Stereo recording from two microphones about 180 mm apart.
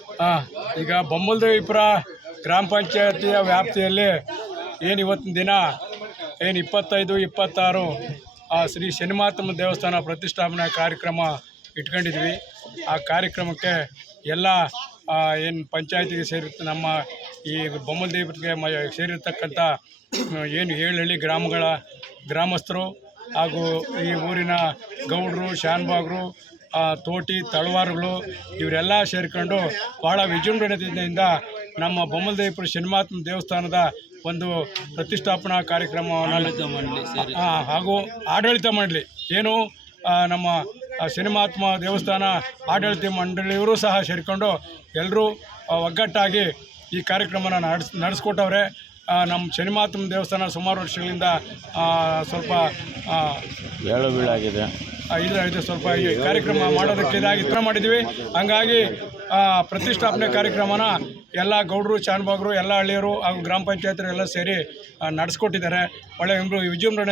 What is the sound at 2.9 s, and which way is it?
Speech, 10° left (ahead or behind).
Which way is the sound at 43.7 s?
15° left (ahead or behind).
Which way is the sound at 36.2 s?
25° left (ahead or behind).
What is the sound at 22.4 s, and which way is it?
A man's voice, 5° left (ahead or behind).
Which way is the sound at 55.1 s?
5° left (ahead or behind).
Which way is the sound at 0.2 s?
5° left (ahead or behind).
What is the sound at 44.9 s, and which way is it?
A man's voice, 5° left (ahead or behind).